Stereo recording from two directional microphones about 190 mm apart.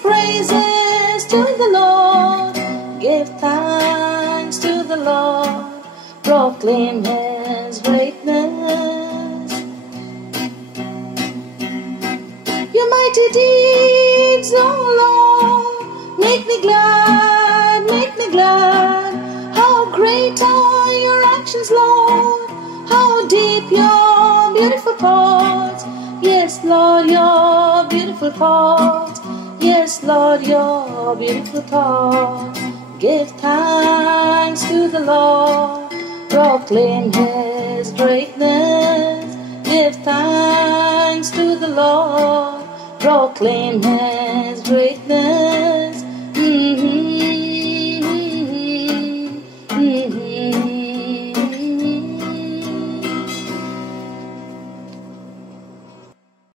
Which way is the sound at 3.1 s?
25° right (ahead or behind).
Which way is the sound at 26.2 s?
25° right (ahead or behind).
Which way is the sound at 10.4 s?
20° right (ahead or behind).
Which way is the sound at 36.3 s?
25° right (ahead or behind).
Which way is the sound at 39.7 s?
25° right (ahead or behind).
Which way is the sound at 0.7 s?
25° right (ahead or behind).